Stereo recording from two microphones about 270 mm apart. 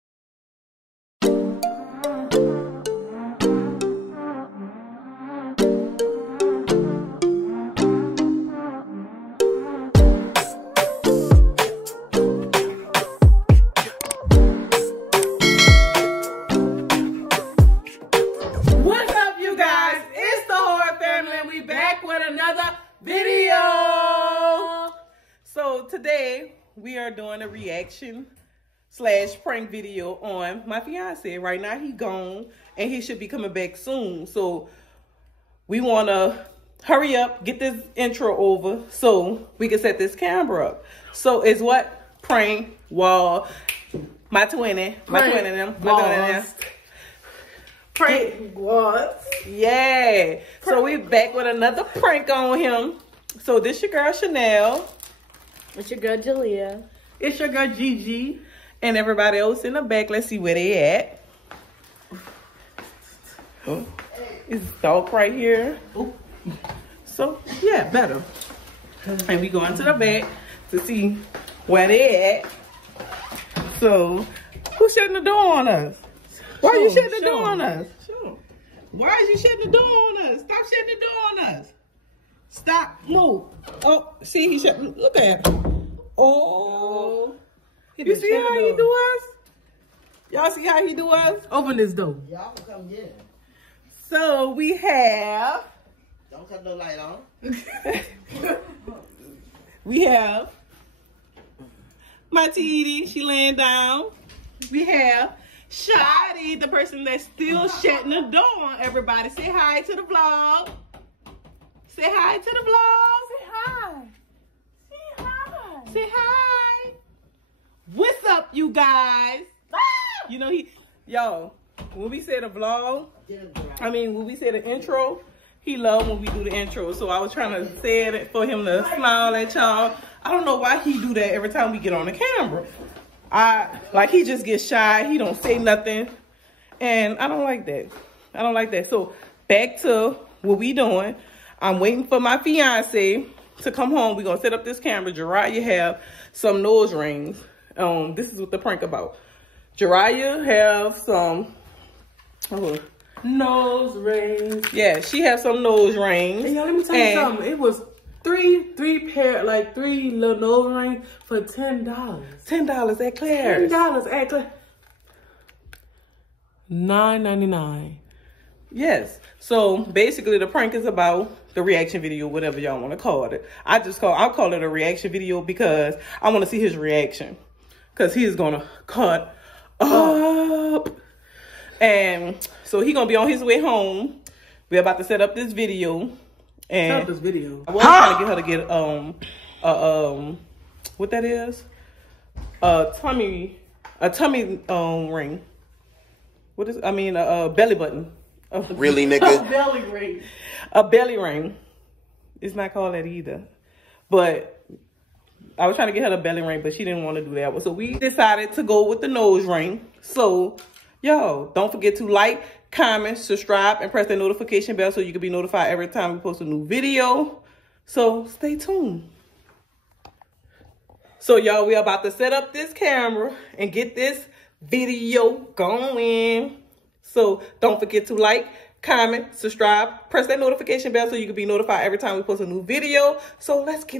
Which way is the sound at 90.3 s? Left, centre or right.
Left.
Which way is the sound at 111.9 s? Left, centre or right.
Right.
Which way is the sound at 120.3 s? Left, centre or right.
Right.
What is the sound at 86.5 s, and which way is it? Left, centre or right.
Mantra, right.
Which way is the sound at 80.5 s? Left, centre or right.
Right.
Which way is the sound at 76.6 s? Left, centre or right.
Centre.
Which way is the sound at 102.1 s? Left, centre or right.
Right.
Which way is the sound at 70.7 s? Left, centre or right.
Centre.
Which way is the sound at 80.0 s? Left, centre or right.
Right.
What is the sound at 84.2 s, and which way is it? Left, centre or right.
A woman's voice, right.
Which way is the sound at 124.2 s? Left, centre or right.
Centre.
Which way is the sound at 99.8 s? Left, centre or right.
Centre.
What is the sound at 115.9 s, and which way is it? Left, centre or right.
Speech, right.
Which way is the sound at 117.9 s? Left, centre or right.
Right.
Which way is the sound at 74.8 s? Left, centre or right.
Centre.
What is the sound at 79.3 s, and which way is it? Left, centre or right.
A woman's voice, right.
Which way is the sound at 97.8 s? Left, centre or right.
Centre.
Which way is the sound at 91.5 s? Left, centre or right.
Centre.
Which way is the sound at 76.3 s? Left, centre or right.
Centre.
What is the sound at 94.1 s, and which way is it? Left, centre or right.
A woman's voice, centre.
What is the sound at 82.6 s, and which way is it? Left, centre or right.
A woman's voice, right.